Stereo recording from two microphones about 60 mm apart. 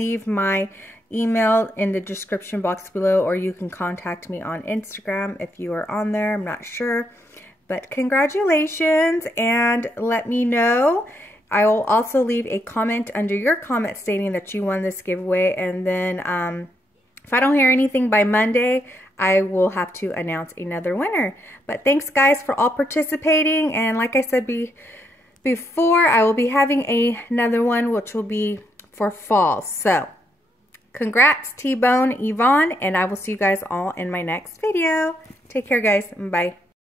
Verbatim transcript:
leave my email in the description box below, or you can contact me on Instagram if you are on there. I'm not sure, but congratulations, and let me know. I will also leave a comment under your comment stating that you won this giveaway, and then um, if I don't hear anything by Monday, I will have to announce another winner. But thanks guys for all participating, and like I said be, before, I will be having a, another one which will be for fall. So congrats T-Bone, Yvonne, and I will see you guys all in my next video. Take care guys. Bye.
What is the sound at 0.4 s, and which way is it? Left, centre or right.
Speech, left.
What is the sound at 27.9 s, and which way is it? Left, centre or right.
Speech, left.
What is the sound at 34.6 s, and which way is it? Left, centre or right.
Speech, left.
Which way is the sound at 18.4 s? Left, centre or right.
Left.